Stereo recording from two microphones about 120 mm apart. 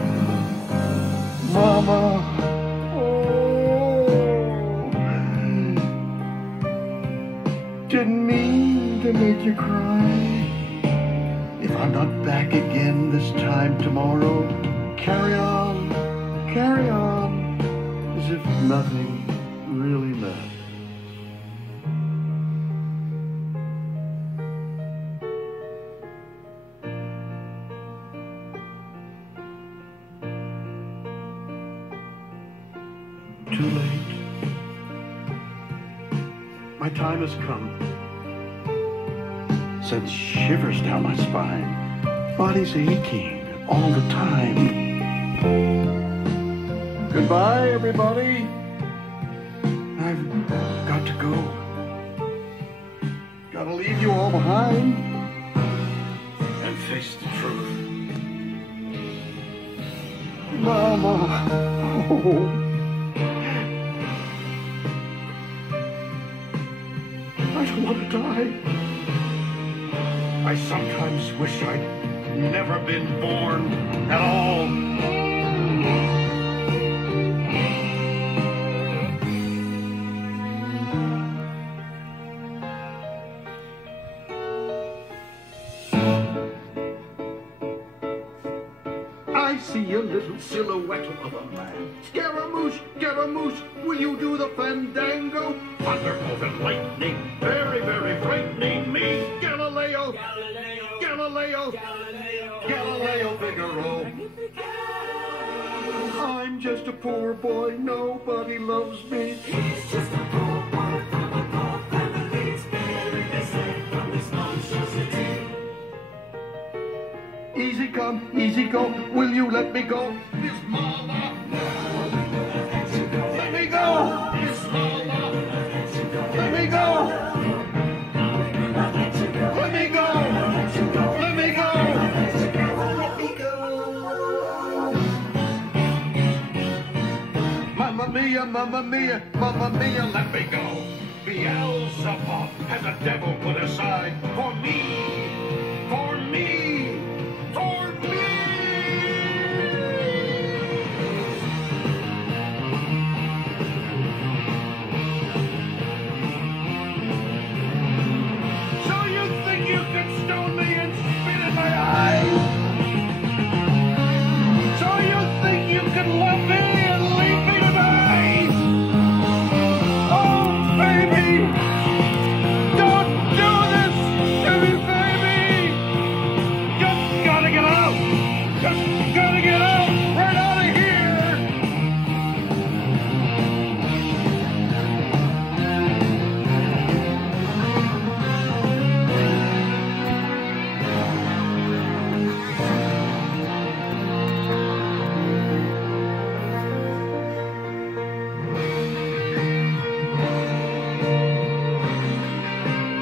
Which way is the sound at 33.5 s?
25° right (ahead or behind).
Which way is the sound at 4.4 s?
20° left (ahead or behind).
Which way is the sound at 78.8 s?
20° right (ahead or behind).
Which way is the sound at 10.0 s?
45° right (ahead or behind).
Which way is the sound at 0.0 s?
Centre (ahead or behind).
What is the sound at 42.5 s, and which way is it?
Speech, 40° right (ahead or behind).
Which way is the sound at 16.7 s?
Centre (ahead or behind).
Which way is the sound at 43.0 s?
45° right (ahead or behind).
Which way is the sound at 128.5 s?
5° right (ahead or behind).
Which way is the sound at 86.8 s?
35° right (ahead or behind).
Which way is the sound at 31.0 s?
15° right (ahead or behind).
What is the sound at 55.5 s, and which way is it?
Music, 20° right (ahead or behind).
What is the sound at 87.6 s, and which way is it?
Music, 10° right (ahead or behind).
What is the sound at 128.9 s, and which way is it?
Music, 25° right (ahead or behind).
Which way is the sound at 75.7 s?
20° right (ahead or behind).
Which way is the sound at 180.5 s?
60° right (ahead or behind).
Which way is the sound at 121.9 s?
10° right (ahead or behind).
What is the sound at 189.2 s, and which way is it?
Music, 40° right (ahead or behind).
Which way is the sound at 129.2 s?
10° right (ahead or behind).